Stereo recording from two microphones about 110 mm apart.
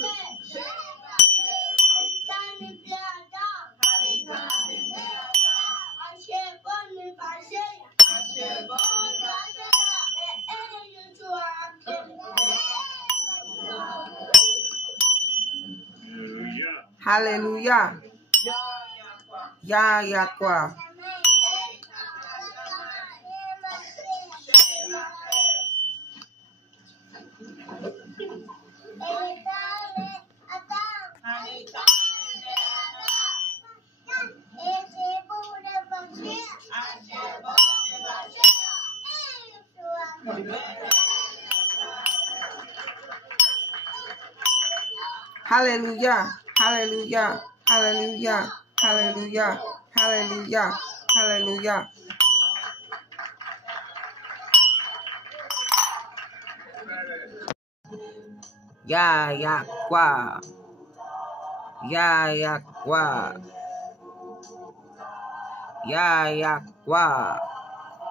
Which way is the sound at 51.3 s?
5° right (ahead or behind).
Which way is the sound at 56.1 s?
35° left (ahead or behind).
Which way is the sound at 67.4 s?
Centre (ahead or behind).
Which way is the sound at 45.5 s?
10° left (ahead or behind).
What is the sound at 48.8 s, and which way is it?
Speech, 10° right (ahead or behind).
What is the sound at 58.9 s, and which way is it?
Speech, 15° left (ahead or behind).